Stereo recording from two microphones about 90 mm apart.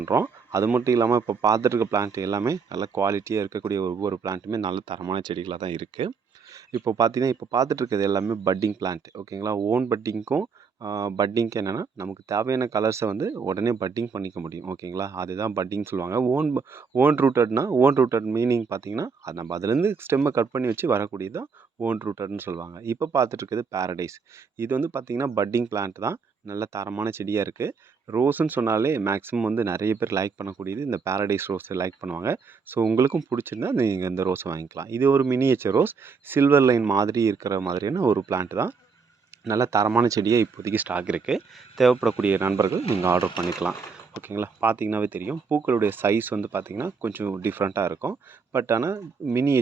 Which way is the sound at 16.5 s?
25° right (ahead or behind).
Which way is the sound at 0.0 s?
30° right (ahead or behind).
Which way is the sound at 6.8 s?
40° right (ahead or behind).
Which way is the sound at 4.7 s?
60° right (ahead or behind).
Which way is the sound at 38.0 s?
25° right (ahead or behind).